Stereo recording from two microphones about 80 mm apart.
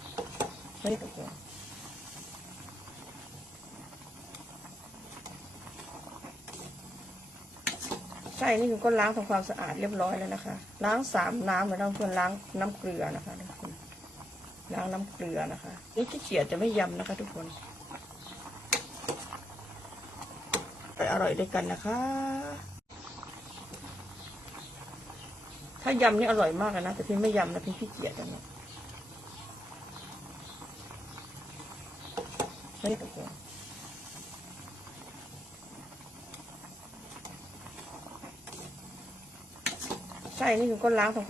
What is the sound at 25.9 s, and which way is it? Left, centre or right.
A woman's voice, centre.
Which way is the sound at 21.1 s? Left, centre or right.
Centre.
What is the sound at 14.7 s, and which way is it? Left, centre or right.
A woman's voice, centre.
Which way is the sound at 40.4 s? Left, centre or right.
Centre.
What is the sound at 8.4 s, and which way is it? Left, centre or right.
A woman's voice, centre.